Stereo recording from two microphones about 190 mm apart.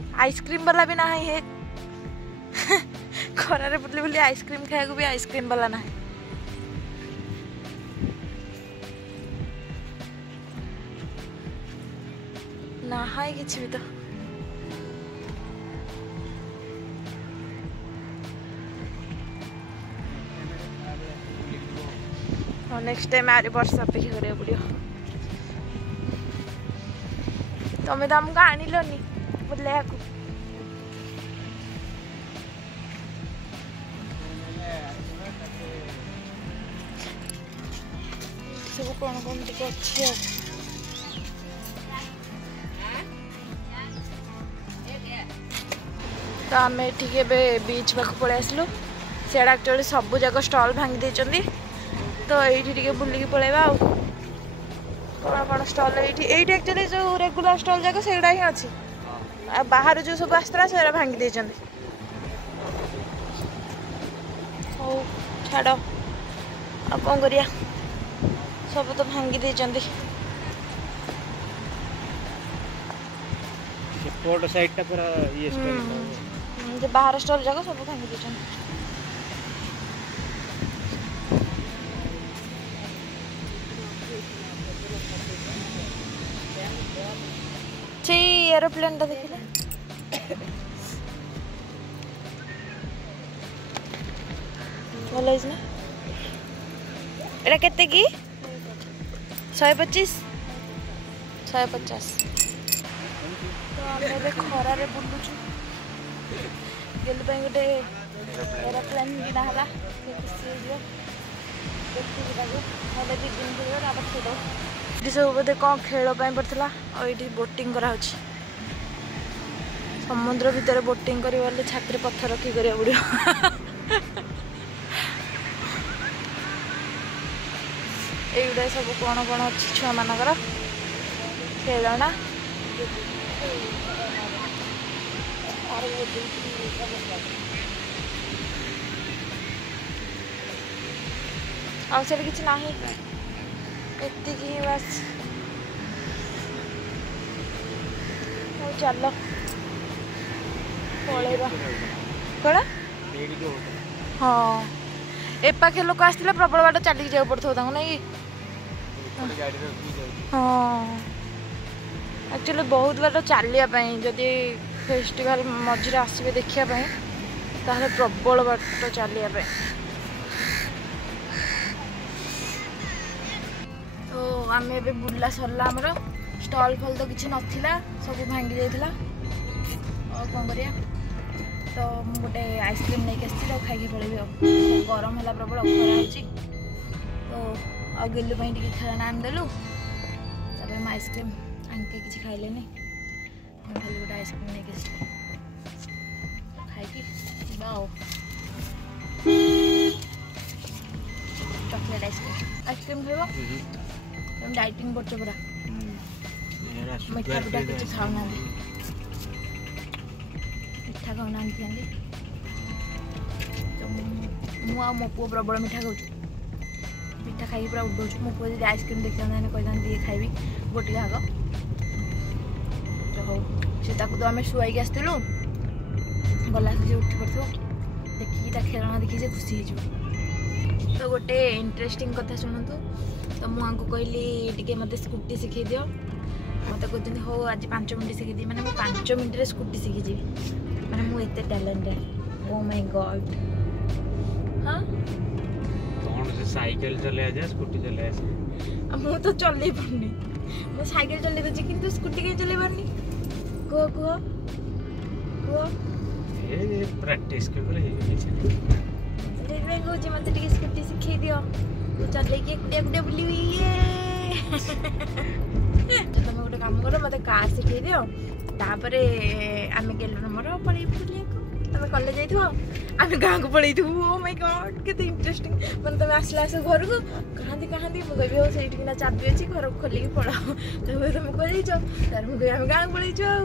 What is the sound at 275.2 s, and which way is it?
Speech, 20° left (ahead or behind).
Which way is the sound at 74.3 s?
45° right (ahead or behind).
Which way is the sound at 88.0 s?
10° left (ahead or behind).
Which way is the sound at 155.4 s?
25° left (ahead or behind).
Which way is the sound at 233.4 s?
20° left (ahead or behind).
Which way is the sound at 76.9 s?
10° left (ahead or behind).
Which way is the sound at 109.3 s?
35° right (ahead or behind).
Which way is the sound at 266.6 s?
30° left (ahead or behind).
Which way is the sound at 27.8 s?
15° left (ahead or behind).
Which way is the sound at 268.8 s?
Centre (ahead or behind).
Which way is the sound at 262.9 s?
20° left (ahead or behind).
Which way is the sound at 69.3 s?
20° left (ahead or behind).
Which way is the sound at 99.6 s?
10° right (ahead or behind).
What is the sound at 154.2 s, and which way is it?
Speech, 10° left (ahead or behind).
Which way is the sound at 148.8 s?
25° left (ahead or behind).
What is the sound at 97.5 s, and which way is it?
Speech, 5° right (ahead or behind).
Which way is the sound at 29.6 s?
10° left (ahead or behind).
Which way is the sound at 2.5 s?
15° left (ahead or behind).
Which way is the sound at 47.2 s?
20° left (ahead or behind).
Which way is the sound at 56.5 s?
Centre (ahead or behind).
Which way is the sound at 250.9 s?
25° left (ahead or behind).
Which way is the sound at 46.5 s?
15° left (ahead or behind).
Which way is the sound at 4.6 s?
10° left (ahead or behind).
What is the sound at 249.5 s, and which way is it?
A woman's voice, 25° left (ahead or behind).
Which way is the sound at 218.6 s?
5° left (ahead or behind).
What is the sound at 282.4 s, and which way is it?
Speech, 15° left (ahead or behind).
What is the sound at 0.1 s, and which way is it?
A woman's voice, 20° left (ahead or behind).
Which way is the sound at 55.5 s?
15° left (ahead or behind).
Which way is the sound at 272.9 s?
10° left (ahead or behind).